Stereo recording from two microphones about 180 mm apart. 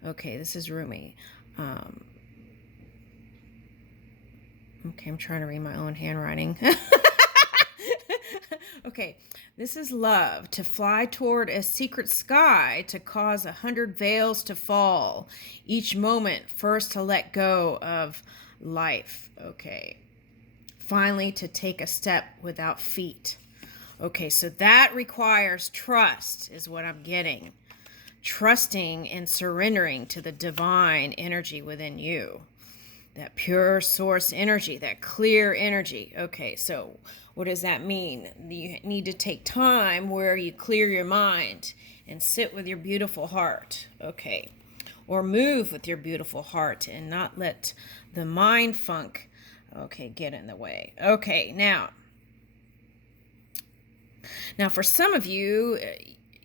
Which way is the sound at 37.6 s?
35° left (ahead or behind).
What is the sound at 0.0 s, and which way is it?
Speech, 55° left (ahead or behind).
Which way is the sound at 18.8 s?
55° left (ahead or behind).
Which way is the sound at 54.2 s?
60° left (ahead or behind).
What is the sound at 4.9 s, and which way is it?
Speech, 55° left (ahead or behind).